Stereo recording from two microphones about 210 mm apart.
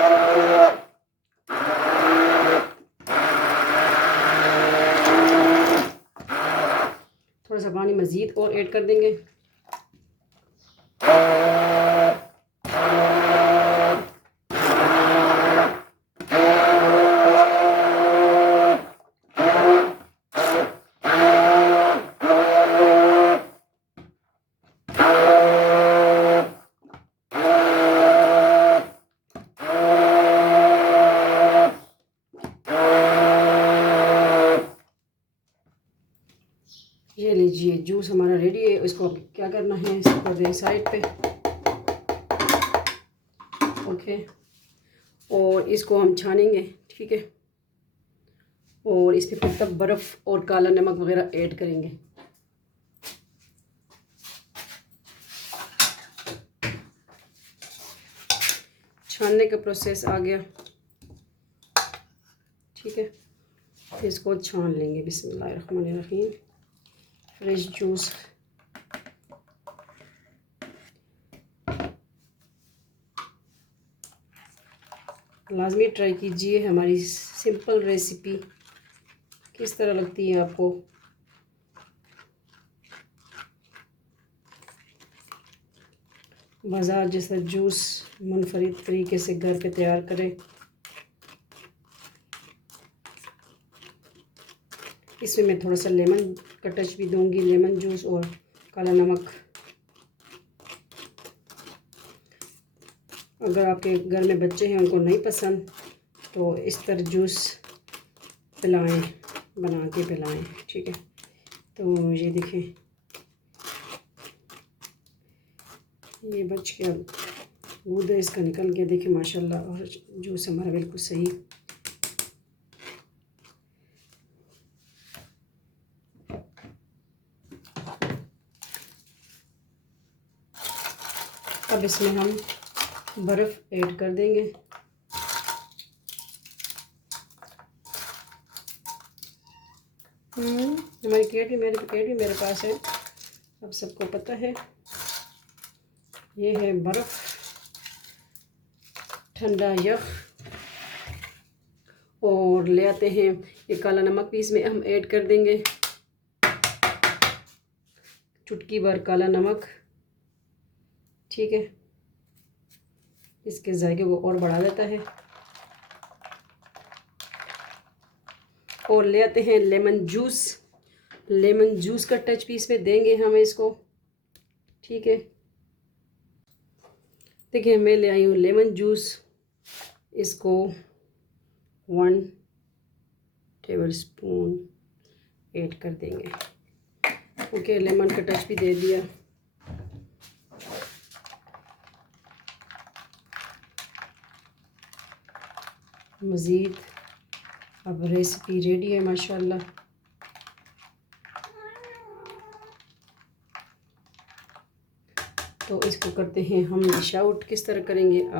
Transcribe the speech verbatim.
थोड़ा सा पानी मज़ीद और ऐड कर देंगे। ये लीजिए जूस हमारा रेडी है। इसको क्या करना है, इसको कर दें साइड पे। ओके, और इसको हम छानेंगे, ठीक है। और इस पर तब बर्फ़ और काला नमक वगैरह ऐड करेंगे। छानने का प्रोसेस आ गया, ठीक है। फिर इसको छान लेंगे। बिस्मिल्लाहिर्रहमानिर्रहीम। फ्रेश जूस लाजमी ट्राई कीजिए हमारी सिंपल रेसिपी, किस तरह लगती है आपको। बाज़ार जैसा जूस मुनफरिद तरीके से घर पे तैयार करें। इसमें मैं थोड़ा सा लेमन का टच भी दूंगी, लेमन जूस और काला नमक। अगर आपके घर में बच्चे हैं उनको नहीं पसंद तो इस तरह जूस पिलाएं, बना के पिलाएं, ठीक है। तो ये देखें, ये बच गया, दूध इसका निकल गया, देखें माशाल्लाह। और जूस हमारा बिल्कुल सही। अब इसमें हम बर्फ़ ऐड कर देंगे। हम्म हमारी केट भी मेरे केट भी मेरे पास है, अब सबको पता है। ये है बर्फ़, ठंडा यख। और ले आते हैं ये काला नमक भी इसमें हम ऐड कर देंगे, चुटकी भर काला नमक, ठीक है। इसके जायके को और बढ़ा देता है। और ले आते हैं लेमन जूस। लेमन जूस का टच भी इसमें देंगे हम इसको, ठीक है। देखिए मैं ले आई हूँ लेमन जूस, इसको वन टेबल स्पून ऐड कर देंगे। ओके, लेमन का टच भी दे दिया। मज़ीद अब रेसिपी रेडी है माशाल्लाह। तो इसको करते हैं हम डिश आउट। किस तरह करेंगे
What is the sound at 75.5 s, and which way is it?
Speech, 45° left (ahead or behind).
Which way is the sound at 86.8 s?
45° left (ahead or behind).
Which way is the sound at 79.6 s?
45° left (ahead or behind).